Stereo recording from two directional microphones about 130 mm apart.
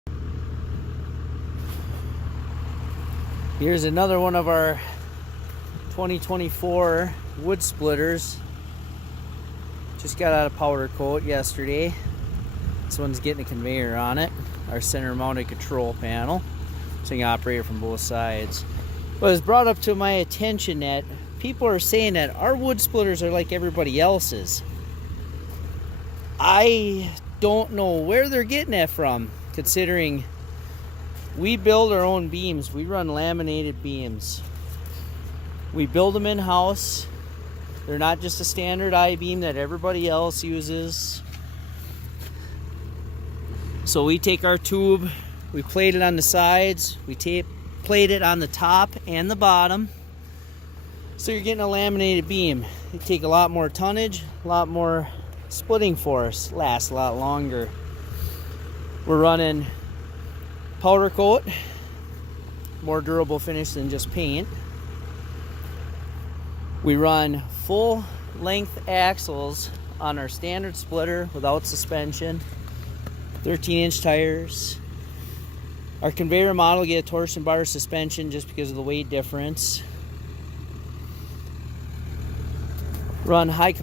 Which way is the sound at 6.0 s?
25° left (ahead or behind).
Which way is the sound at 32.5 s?
40° left (ahead or behind).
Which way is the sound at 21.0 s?
45° left (ahead or behind).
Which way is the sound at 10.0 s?
20° left (ahead or behind).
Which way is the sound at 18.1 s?
Centre (ahead or behind).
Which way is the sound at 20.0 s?
25° left (ahead or behind).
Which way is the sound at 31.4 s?
55° left (ahead or behind).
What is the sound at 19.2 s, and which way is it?
Speech, 30° left (ahead or behind).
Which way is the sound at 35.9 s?
30° left (ahead or behind).